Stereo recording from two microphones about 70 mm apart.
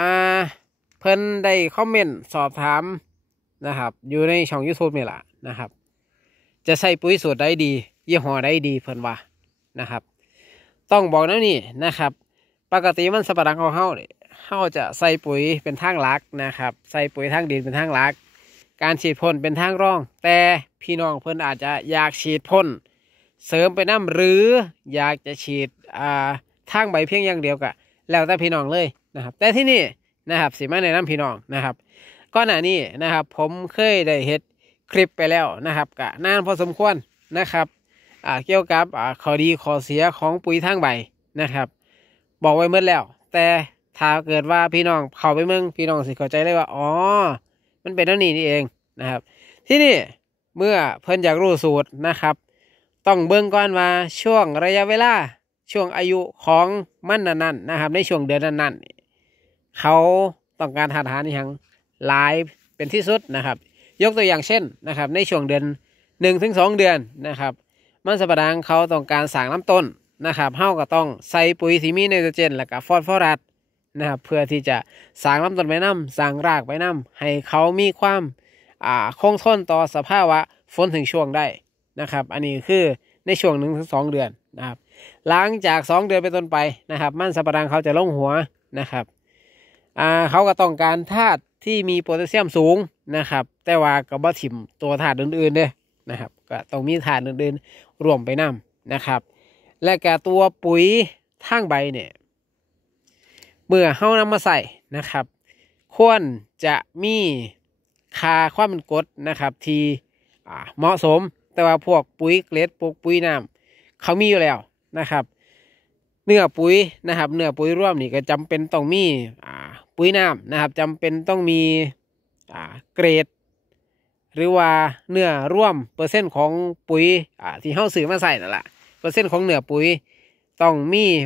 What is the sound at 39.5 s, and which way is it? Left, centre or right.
Speech, right.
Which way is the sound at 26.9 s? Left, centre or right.
Right.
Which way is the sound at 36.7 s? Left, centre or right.
Right.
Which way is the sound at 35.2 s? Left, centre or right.
Right.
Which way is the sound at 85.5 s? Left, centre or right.
Centre.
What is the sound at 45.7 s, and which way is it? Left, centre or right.
Speech, right.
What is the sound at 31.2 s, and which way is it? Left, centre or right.
Speech, right.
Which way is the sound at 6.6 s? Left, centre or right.
Centre.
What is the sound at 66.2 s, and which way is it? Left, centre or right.
Speech, centre.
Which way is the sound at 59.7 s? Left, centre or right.
Right.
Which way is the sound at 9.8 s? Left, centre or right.
Right.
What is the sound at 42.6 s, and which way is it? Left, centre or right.
Speech, right.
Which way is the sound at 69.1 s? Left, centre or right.
Centre.